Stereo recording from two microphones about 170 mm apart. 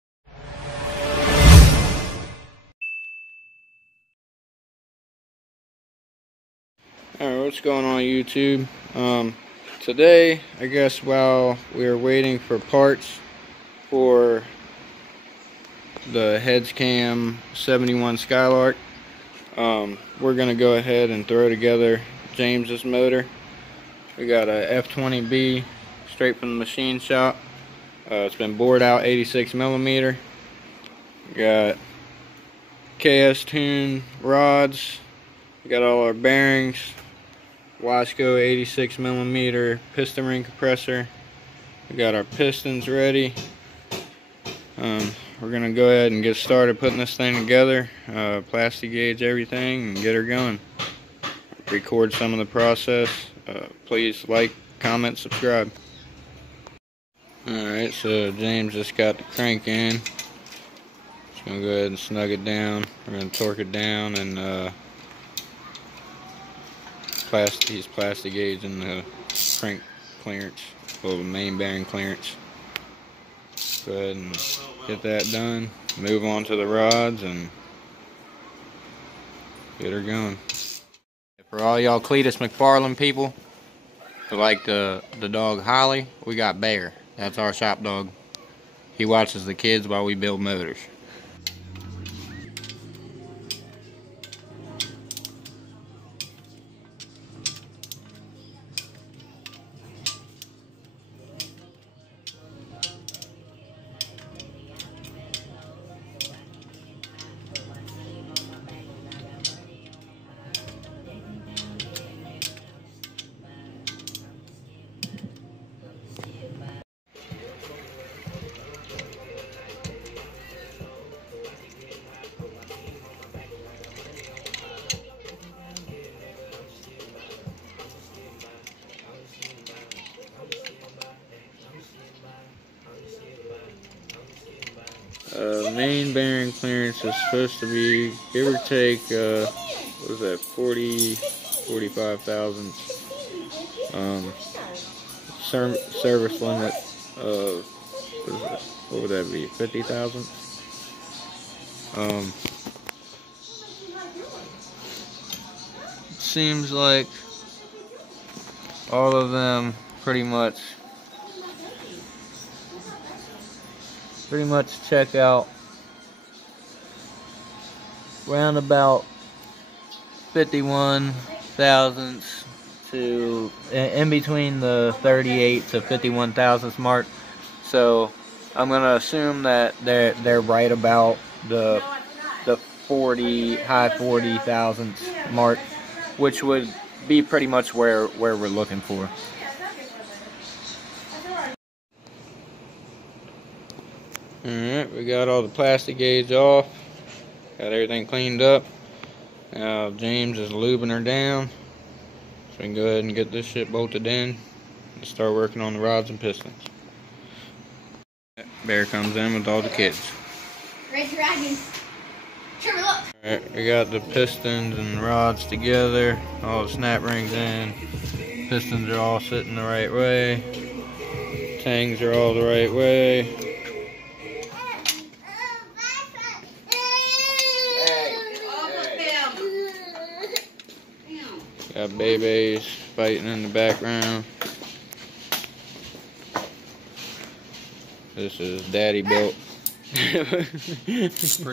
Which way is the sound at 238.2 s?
Centre (ahead or behind).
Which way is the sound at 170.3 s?
Centre (ahead or behind).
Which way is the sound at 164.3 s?
20° right (ahead or behind).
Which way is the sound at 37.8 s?
5° left (ahead or behind).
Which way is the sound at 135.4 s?
Centre (ahead or behind).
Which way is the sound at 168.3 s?
25° right (ahead or behind).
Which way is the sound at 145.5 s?
Centre (ahead or behind).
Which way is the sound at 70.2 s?
Centre (ahead or behind).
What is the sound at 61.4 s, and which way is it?
Speech, centre (ahead or behind).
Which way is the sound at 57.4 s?
Centre (ahead or behind).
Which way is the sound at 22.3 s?
Centre (ahead or behind).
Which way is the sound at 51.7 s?
Centre (ahead or behind).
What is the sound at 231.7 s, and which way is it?
Speech, centre (ahead or behind).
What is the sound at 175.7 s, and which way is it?
Speech, 5° right (ahead or behind).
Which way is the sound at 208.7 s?
Centre (ahead or behind).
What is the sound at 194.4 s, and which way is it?
Speech, centre (ahead or behind).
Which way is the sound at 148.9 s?
5° right (ahead or behind).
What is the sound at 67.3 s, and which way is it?
Speech, centre (ahead or behind).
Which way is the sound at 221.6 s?
Centre (ahead or behind).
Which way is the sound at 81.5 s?
Centre (ahead or behind).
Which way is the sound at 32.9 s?
5° left (ahead or behind).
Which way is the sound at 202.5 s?
Centre (ahead or behind).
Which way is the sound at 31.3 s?
5° left (ahead or behind).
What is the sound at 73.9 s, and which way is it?
Speech, centre (ahead or behind).